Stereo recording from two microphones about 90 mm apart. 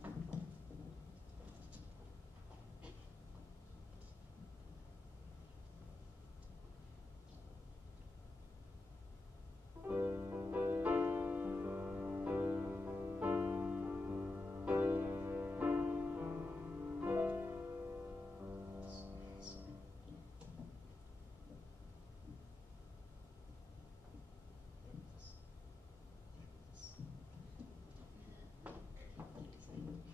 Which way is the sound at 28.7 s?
15° right (ahead or behind).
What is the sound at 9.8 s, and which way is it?
Music, 20° right (ahead or behind).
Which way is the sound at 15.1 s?
20° right (ahead or behind).